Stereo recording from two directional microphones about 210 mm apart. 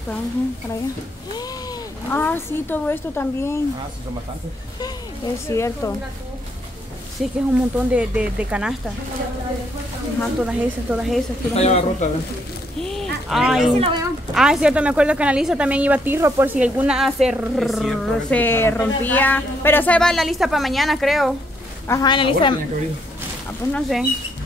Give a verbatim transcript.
Para allá. Ah, sí, todo esto también. Ah, sí, son bastantes. Es cierto. Sí, que es un montón de, de, de canastas. Ajá, todas esas, todas esas. Todas Esta esas. Rota, ¿eh? Ay. Ah, es cierto, me acuerdo que Analisa también iba a tirro por si alguna se, cierto, se rompía. Pero esa va en la lista para mañana, creo. Ajá, en la lista. Ah, pues no sé.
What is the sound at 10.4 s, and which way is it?
Speech, 5° right (ahead or behind).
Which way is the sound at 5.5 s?
15° left (ahead or behind).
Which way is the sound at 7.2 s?
Centre (ahead or behind).